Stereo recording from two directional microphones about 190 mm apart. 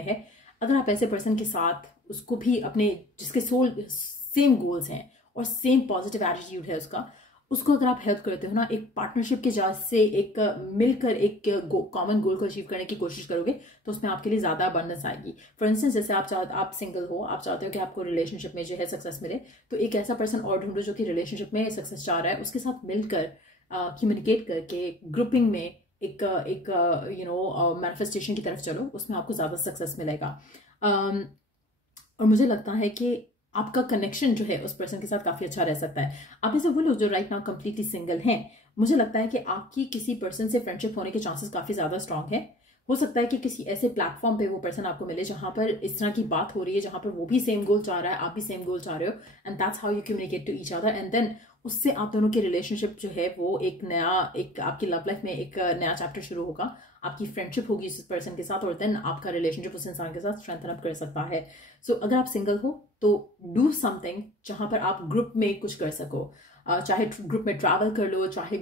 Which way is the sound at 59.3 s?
45° left (ahead or behind).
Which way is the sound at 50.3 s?
40° left (ahead or behind).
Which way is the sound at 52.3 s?
40° left (ahead or behind).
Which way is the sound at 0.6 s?
40° left (ahead or behind).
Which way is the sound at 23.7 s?
40° left (ahead or behind).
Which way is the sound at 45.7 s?
40° left (ahead or behind).